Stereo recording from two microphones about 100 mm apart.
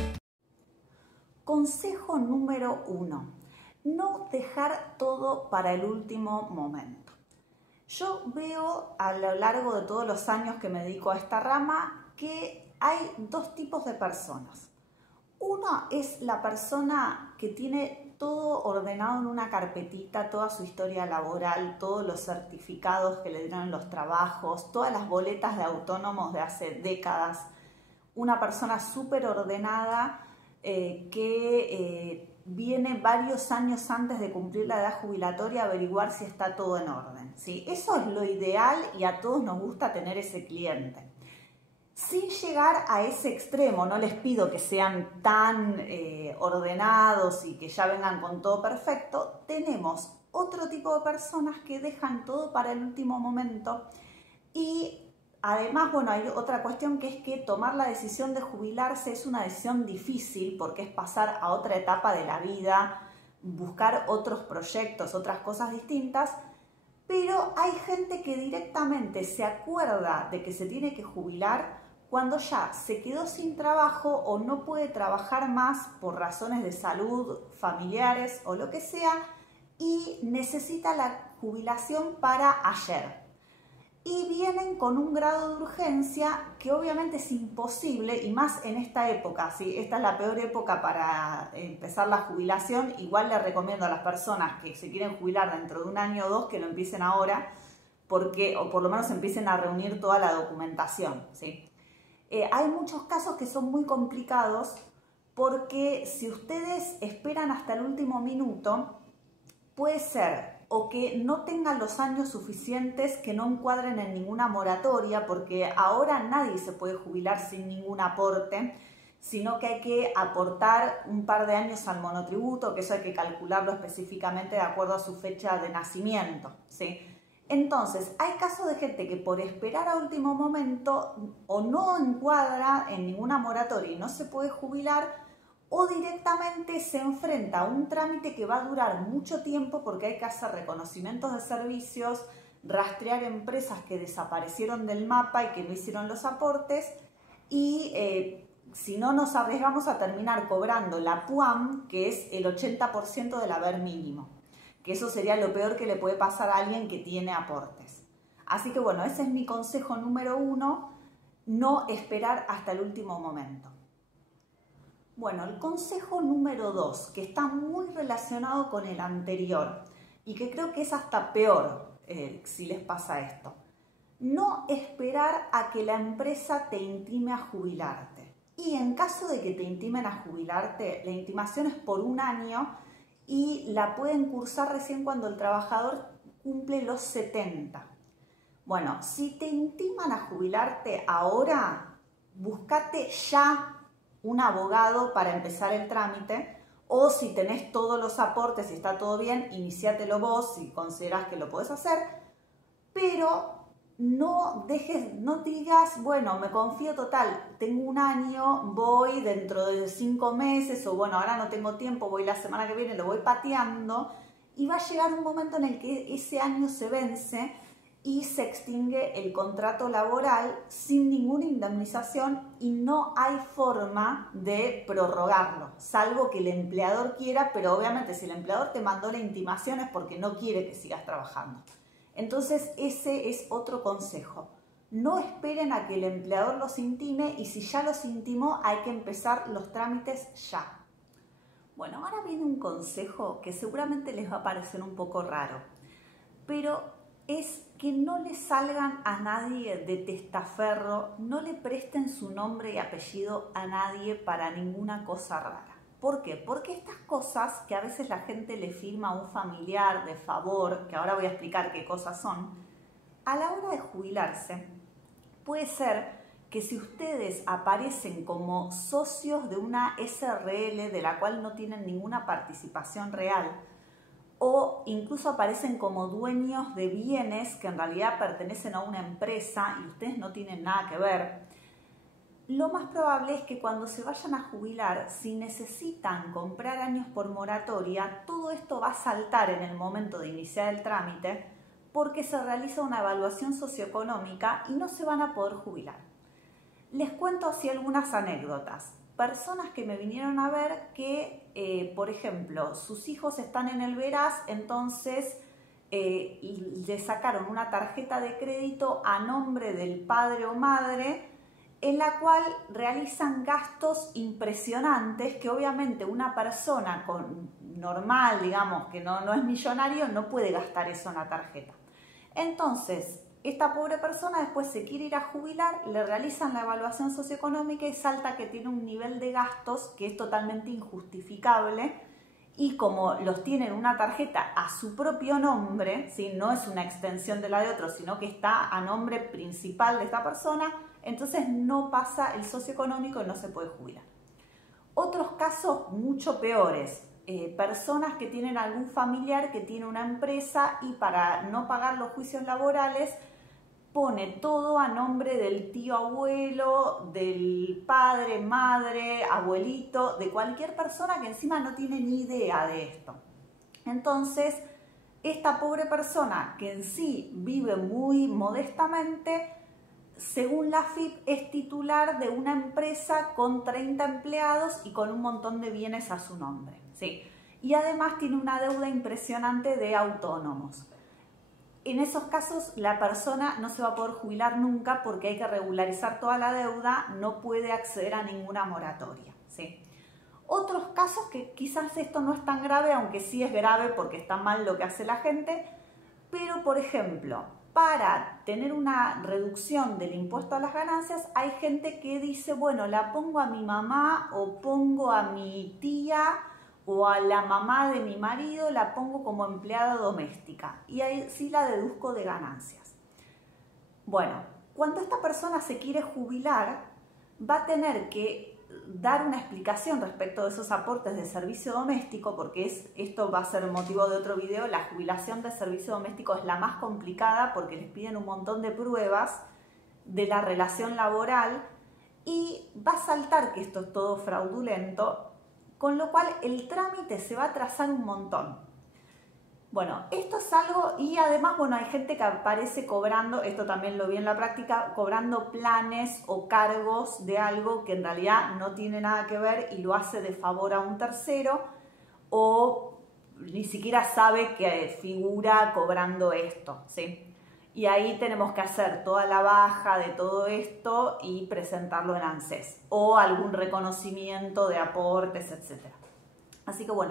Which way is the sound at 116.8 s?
30° right (ahead or behind).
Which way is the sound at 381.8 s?
15° right (ahead or behind).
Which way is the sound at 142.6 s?
40° right (ahead or behind).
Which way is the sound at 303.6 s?
20° right (ahead or behind).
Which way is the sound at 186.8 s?
30° right (ahead or behind).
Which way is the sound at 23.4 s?
35° right (ahead or behind).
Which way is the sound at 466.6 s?
20° right (ahead or behind).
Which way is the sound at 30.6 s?
25° right (ahead or behind).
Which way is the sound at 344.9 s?
15° right (ahead or behind).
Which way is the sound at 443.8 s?
20° right (ahead or behind).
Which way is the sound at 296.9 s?
20° right (ahead or behind).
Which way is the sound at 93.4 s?
30° right (ahead or behind).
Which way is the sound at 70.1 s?
30° right (ahead or behind).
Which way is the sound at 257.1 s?
20° right (ahead or behind).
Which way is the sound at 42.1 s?
30° right (ahead or behind).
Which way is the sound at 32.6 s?
30° right (ahead or behind).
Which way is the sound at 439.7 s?
15° right (ahead or behind).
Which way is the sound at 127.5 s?
30° right (ahead or behind).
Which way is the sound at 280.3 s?
15° right (ahead or behind).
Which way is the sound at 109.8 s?
30° right (ahead or behind).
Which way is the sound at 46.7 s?
30° right (ahead or behind).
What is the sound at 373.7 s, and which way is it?
A woman's voice, 20° right (ahead or behind).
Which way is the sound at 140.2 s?
30° right (ahead or behind).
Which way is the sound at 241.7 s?
15° right (ahead or behind).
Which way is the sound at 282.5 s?
20° right (ahead or behind).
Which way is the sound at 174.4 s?
30° right (ahead or behind).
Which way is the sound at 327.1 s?
20° right (ahead or behind).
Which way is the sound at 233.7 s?
35° right (ahead or behind).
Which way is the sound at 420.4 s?
20° right (ahead or behind).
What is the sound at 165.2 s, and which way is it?
A woman's voice, 35° right (ahead or behind).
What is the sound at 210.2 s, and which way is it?
A woman's voice, 30° right (ahead or behind).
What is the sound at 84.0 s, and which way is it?
A woman's voice, 25° right (ahead or behind).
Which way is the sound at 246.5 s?
20° right (ahead or behind).